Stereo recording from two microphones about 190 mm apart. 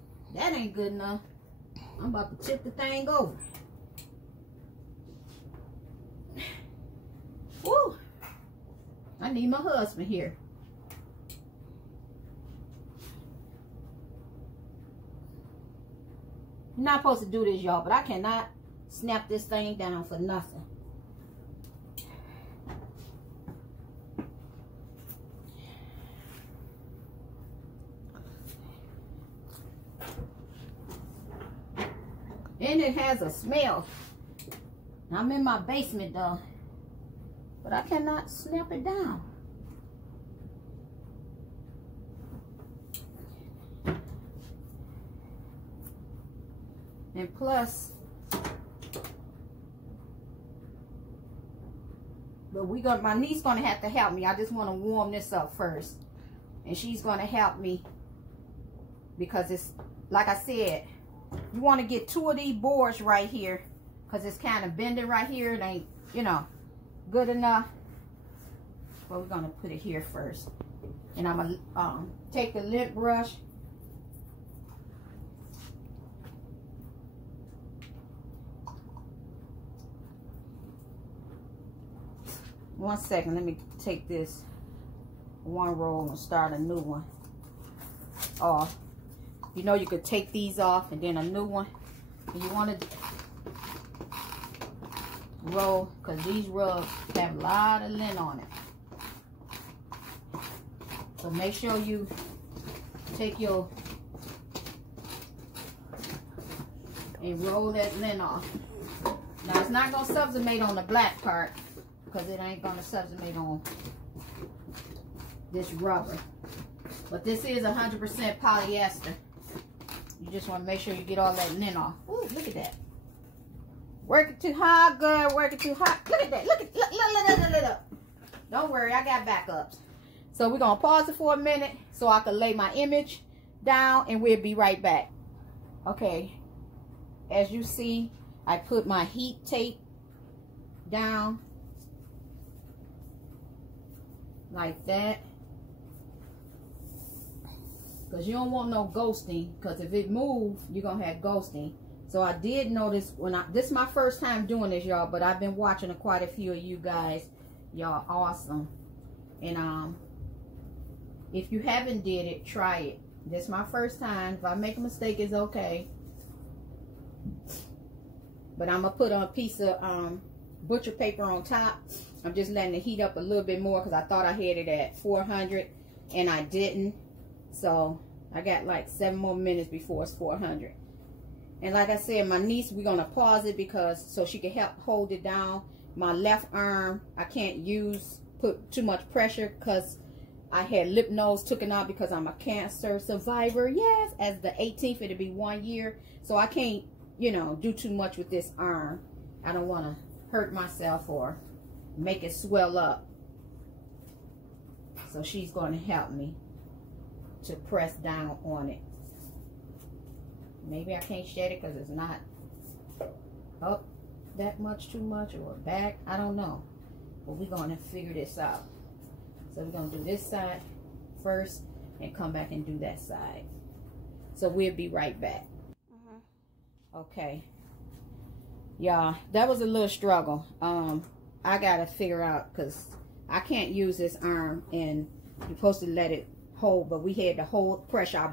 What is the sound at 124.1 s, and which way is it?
A woman's voice, 25° left (ahead or behind).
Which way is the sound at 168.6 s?
45° left (ahead or behind).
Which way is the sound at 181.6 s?
45° left (ahead or behind).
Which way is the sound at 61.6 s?
40° left (ahead or behind).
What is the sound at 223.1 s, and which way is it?
Speech, 40° left (ahead or behind).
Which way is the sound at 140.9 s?
35° left (ahead or behind).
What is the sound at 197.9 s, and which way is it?
A woman's voice, 45° left (ahead or behind).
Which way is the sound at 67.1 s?
35° left (ahead or behind).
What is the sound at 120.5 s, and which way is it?
Speech, 30° left (ahead or behind).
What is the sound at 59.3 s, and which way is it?
A woman's voice, 40° left (ahead or behind).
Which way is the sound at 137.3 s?
30° left (ahead or behind).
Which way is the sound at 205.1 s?
40° left (ahead or behind).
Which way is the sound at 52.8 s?
40° left (ahead or behind).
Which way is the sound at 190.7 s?
35° left (ahead or behind).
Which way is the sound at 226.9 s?
35° left (ahead or behind).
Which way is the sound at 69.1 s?
35° left (ahead or behind).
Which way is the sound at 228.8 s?
35° left (ahead or behind).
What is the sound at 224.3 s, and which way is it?
Speech, 45° left (ahead or behind).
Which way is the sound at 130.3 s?
25° left (ahead or behind).